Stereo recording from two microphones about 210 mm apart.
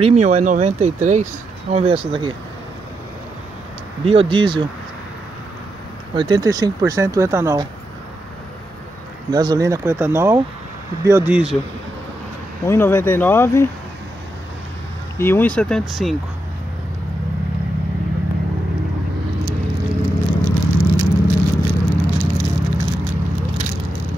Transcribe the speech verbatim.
Premium é noventa e três. Vamos ver essa daqui. Biodiesel, oitenta e cinco por cento etanol. Gasolina com etanol e biodiesel, um real e noventa e nove e um real e setenta e cinco.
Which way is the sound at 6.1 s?
20° right (ahead or behind).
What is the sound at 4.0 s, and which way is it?
Speech, 25° right (ahead or behind).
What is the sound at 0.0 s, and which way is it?
Speech, 35° right (ahead or behind).